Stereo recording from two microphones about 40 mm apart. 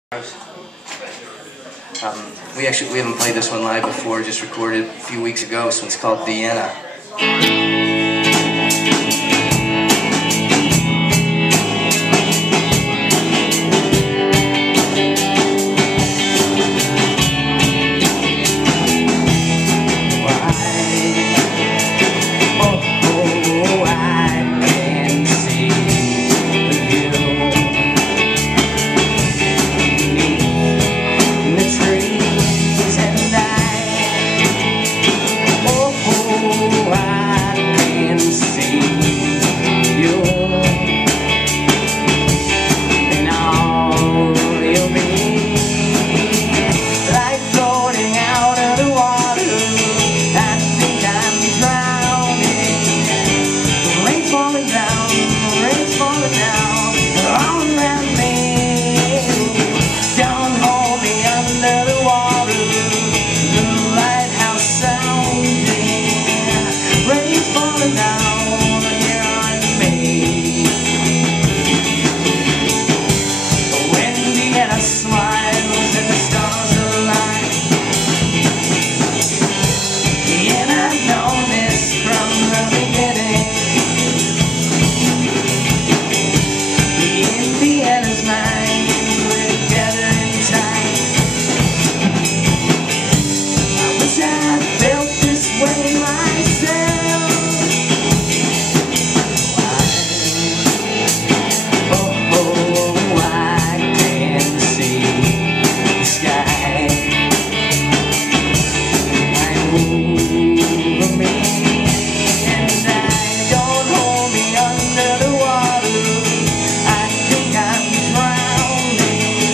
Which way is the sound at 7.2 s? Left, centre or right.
Centre.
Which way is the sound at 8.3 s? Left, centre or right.
Centre.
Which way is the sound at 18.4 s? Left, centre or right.
Centre.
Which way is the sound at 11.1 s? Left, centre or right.
Centre.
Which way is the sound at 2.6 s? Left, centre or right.
Left.